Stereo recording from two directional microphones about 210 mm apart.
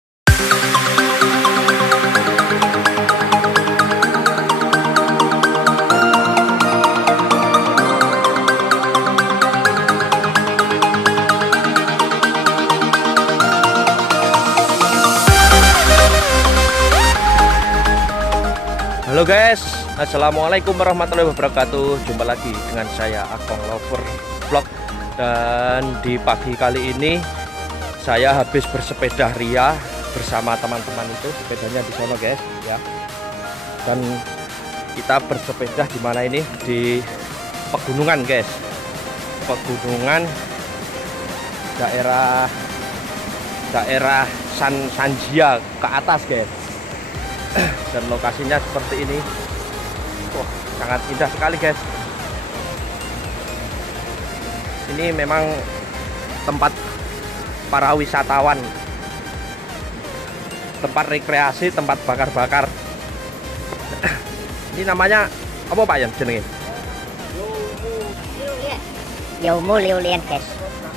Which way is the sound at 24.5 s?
5° left (ahead or behind).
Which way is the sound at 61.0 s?
10° right (ahead or behind).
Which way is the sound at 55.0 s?
10° right (ahead or behind).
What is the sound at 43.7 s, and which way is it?
Speech, 5° right (ahead or behind).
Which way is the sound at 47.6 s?
30° right (ahead or behind).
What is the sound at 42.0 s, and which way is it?
Speech, 20° right (ahead or behind).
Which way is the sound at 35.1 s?
Centre (ahead or behind).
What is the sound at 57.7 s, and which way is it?
Speech, 15° right (ahead or behind).